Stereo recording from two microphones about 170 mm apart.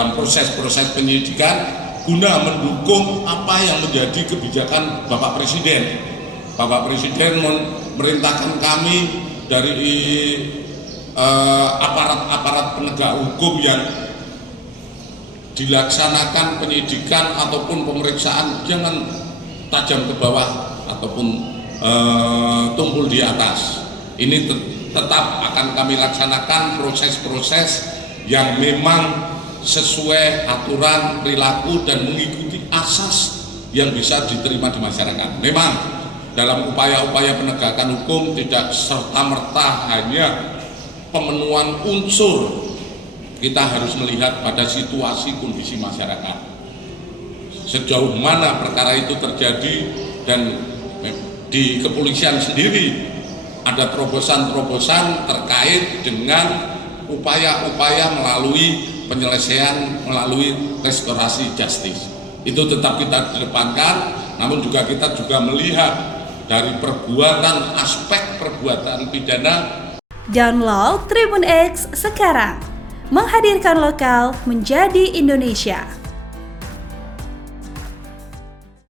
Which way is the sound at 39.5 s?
60° left (ahead or behind).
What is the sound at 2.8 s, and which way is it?
A man's voice, 50° left (ahead or behind).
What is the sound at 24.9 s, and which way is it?
A man's voice, 60° left (ahead or behind).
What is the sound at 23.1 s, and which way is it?
A man's voice, 55° left (ahead or behind).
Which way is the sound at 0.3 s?
50° left (ahead or behind).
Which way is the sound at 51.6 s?
65° left (ahead or behind).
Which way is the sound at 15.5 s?
60° left (ahead or behind).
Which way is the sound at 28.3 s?
60° left (ahead or behind).